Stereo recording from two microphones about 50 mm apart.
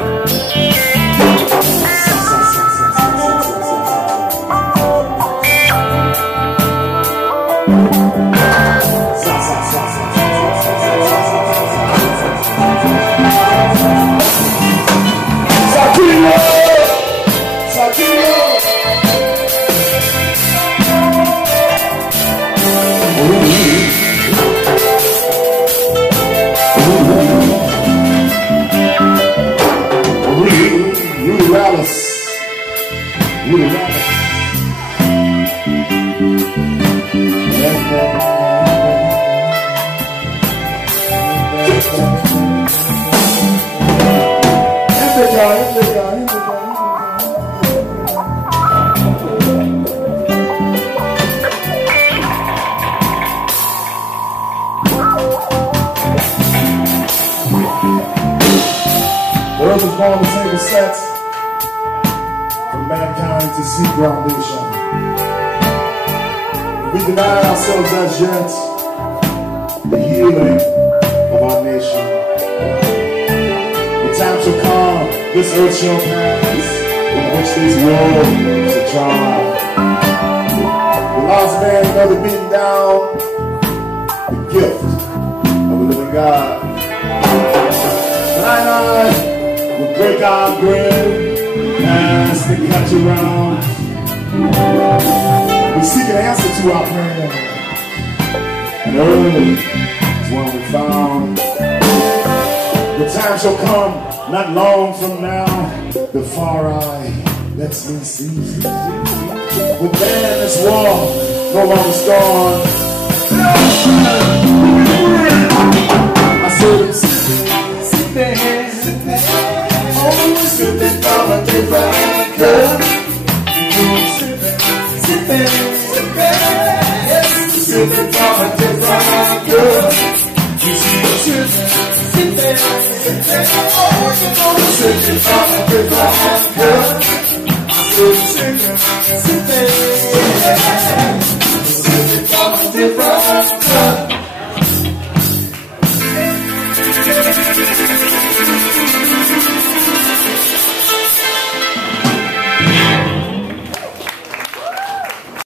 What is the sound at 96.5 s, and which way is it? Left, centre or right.
Speech, centre.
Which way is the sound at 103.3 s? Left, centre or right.
Centre.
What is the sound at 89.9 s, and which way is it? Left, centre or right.
Music, centre.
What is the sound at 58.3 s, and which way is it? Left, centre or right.
Music, left.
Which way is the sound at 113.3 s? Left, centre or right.
Right.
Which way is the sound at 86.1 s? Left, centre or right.
Centre.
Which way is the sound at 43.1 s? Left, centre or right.
Left.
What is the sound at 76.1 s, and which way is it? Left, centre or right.
Speech, centre.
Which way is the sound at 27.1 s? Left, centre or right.
Right.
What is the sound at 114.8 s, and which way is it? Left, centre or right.
Music, centre.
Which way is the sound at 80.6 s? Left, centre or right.
Right.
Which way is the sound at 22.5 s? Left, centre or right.
Right.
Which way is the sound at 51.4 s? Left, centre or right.
Right.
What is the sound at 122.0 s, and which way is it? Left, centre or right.
Music, centre.